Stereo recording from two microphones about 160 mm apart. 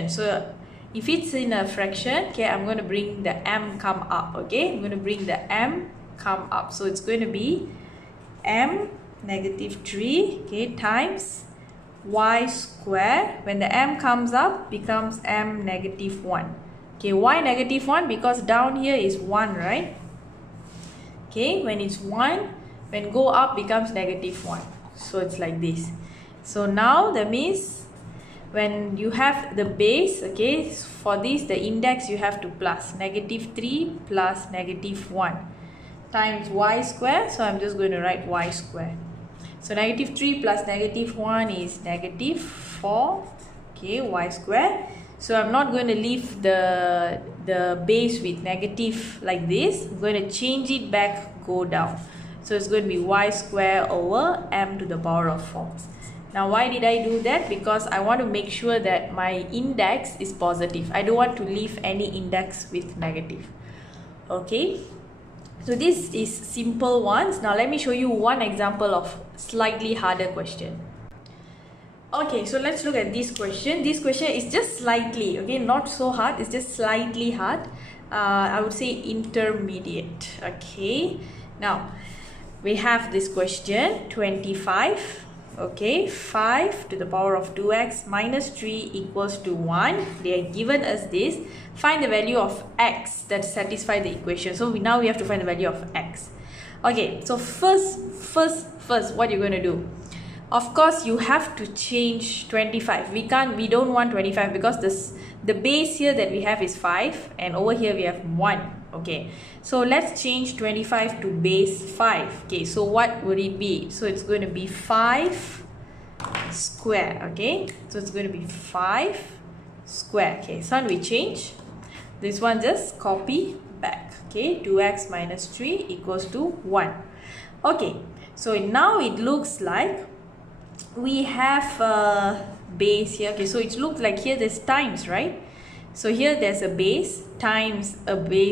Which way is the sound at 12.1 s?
5° right (ahead or behind).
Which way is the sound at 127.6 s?
10° right (ahead or behind).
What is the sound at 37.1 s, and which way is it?
A woman's voice, 10° right (ahead or behind).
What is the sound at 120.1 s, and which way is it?
A woman's voice, 5° right (ahead or behind).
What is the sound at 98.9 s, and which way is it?
A woman's voice, 5° left (ahead or behind).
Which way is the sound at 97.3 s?
15° right (ahead or behind).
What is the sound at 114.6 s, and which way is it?
A woman's voice, 5° left (ahead or behind).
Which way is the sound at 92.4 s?
5° left (ahead or behind).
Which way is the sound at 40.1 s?
20° right (ahead or behind).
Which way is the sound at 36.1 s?
20° right (ahead or behind).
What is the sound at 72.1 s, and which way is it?
A woman's voice, centre (ahead or behind).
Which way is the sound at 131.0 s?
5° right (ahead or behind).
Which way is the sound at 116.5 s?
Centre (ahead or behind).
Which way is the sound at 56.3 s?
5° left (ahead or behind).